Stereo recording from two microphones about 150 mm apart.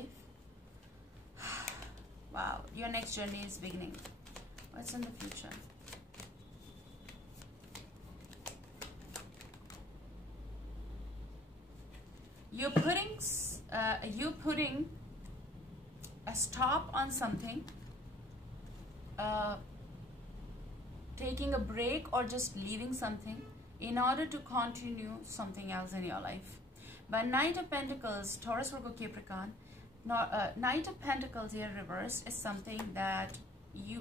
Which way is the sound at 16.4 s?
20° right (ahead or behind).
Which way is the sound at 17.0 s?
15° right (ahead or behind).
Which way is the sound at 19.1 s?
15° right (ahead or behind).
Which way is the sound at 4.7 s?
15° right (ahead or behind).